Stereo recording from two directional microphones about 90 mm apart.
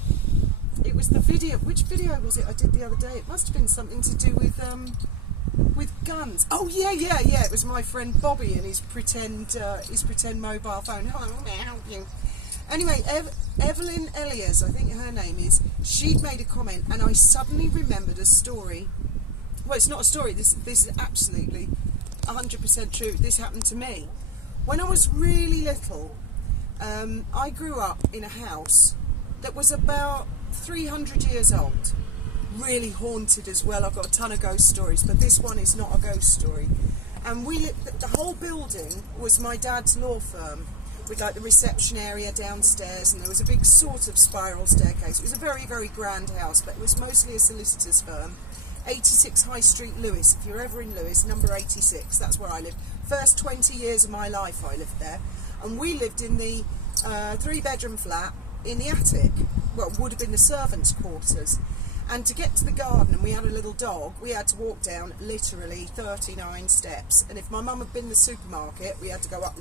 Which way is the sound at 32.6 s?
45° right (ahead or behind).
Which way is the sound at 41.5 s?
45° right (ahead or behind).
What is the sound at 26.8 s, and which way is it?
Speech, 40° right (ahead or behind).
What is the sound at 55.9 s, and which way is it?
A woman's voice, 45° right (ahead or behind).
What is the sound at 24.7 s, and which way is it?
Speech, 40° right (ahead or behind).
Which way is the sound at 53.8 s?
45° right (ahead or behind).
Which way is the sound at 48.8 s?
40° right (ahead or behind).